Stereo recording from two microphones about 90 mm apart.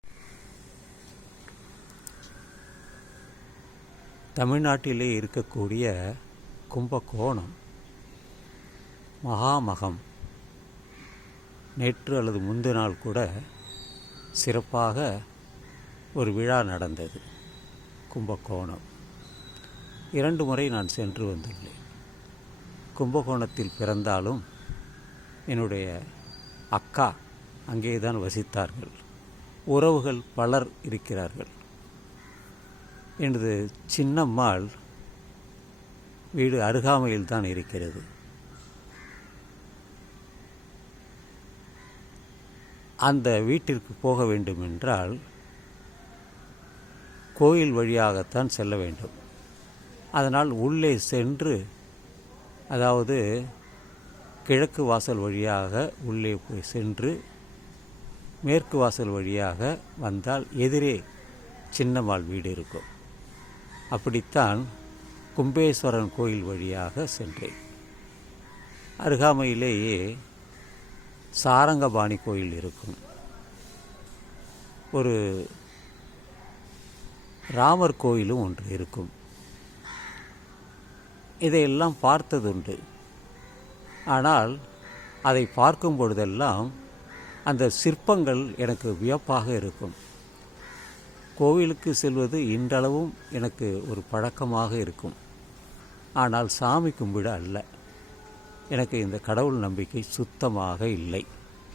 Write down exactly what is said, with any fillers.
தமிழ்நாட்டிலே இருக்கக்கூடிய கும்பகோணம் மகாமகம் நேற்று அல்லது முந்தின நாள் கூட சிறப்பாக ஒரு விழா நடந்தது. கும்பகோணம் இரண்டு முறை நான் சென்று வந்துள்ளேன். கும்பகோணத்தில் பிறந்தாலும் என்னுடைய அக்கா அங்கே தான் வசித்தார்கள். உறவுகள் பலர் இருக்கிறார்கள். எனது சின்னம்மாள் வீடு அருகாமையில் தான் இருக்கிறது. அந்த வீட்டிற்கு போக வேண்டுமென்றால் கோயில் வழியாகத்தான் செல்ல வேண்டும். அதனால் உள்ளே சென்று, அதாவது கிழக்கு வாசல் வழியாக உள்ளே போய் சென்று மேற்கு வாசல் வழியாக வந்தால் எதிரே சின்னம்மாள் வீடு இருக்கும். அப்படித்தான் கும்பேஸ்வரன் கோயில் வழியாக சென்றேன். அருகாமையிலேயே சாரங்கபாணி கோயில் இருக்கும். ஒரு ராமர் கோயிலும் ஒன்று இருக்கும். இதையெல்லாம் பார்த்ததுண்டு. ஆனால் அதை பார்க்கும் பொழுதெல்லாம் அந்த சிற்பங்கள் எனக்கு வியப்பாக இருக்கும். கோவிலுக்கு செல்வது இன்றளவும் எனக்கு ஒரு பழக்கமாக இருக்கும். ஆனால் சாமி கும்பிட அல்ல. எனக்கு இந்த கடவுள் நம்பிக்கை சுத்தமாக இல்லை.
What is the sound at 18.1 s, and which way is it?
Speech, 25° left (ahead or behind).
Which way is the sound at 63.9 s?
30° left (ahead or behind).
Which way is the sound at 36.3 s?
25° left (ahead or behind).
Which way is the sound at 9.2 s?
25° left (ahead or behind).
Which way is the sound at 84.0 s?
30° left (ahead or behind).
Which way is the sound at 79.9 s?
60° right (ahead or behind).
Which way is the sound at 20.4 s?
20° left (ahead or behind).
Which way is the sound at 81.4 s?
25° left (ahead or behind).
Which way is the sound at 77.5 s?
25° left (ahead or behind).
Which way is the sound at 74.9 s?
25° left (ahead or behind).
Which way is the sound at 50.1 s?
25° left (ahead or behind).